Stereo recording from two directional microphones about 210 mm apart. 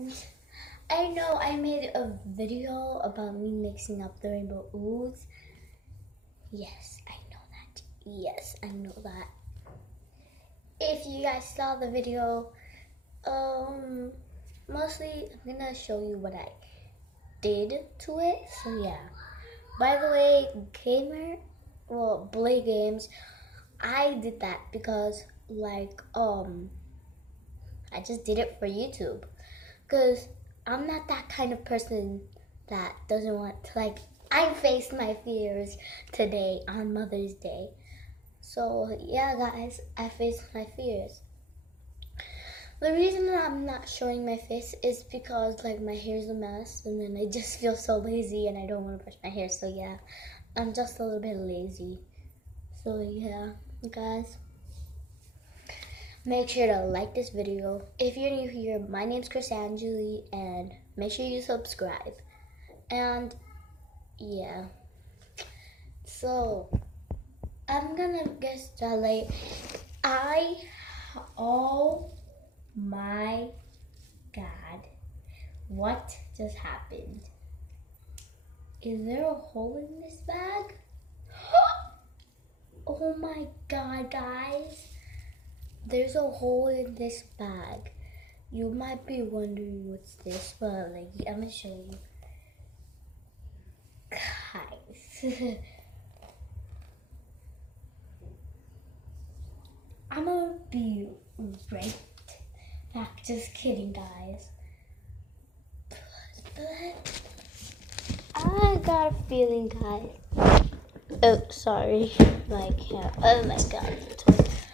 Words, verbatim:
I know I made a video about me mixing up the rainbow ooze. Yes, I know that. Yes, I know that. If you guys saw the video, um, mostly I'm gonna show you what I did to it. So yeah. By the way, gamer, well, Blay Games, I did that because like um, I just did it for YouTube. Cause I'm not that kind of person that doesn't want to like. I faced my fears today on Mother's Day. So yeah, guys, I faced my fears. The reason that I'm not showing my face is because like my hair's a mess, and then I just feel so lazy and I don't want to brush my hair. So yeah, I'm just a little bit lazy. So yeah, guys, make sure to like this video. If you're new here, my name's Chris Angeli, and make sure you subscribe. And yeah, so I'm gonna get started. I, oh my God, what just happened? Is there a hole in this bag? Oh my God, guys. There's a hole in this bag. You might be wondering what's this, but like I'm gonna show you. Guys. I'm gonna be right back. Just kidding, guys. But, but I got a feeling, guys. Oh, sorry. My cat. Oh my God.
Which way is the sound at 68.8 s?
45° right (ahead or behind).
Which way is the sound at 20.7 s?
50° right (ahead or behind).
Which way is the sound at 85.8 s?
50° right (ahead or behind).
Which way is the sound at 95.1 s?
50° right (ahead or behind).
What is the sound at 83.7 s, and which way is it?
Speech, 50° right (ahead or behind).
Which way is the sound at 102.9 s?
50° right (ahead or behind).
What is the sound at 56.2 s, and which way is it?
A woman's voice, 50° right (ahead or behind).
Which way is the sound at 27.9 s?
50° right (ahead or behind).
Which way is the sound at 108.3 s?
20° right (ahead or behind).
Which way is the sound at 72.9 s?
50° right (ahead or behind).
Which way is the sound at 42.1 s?
50° right (ahead or behind).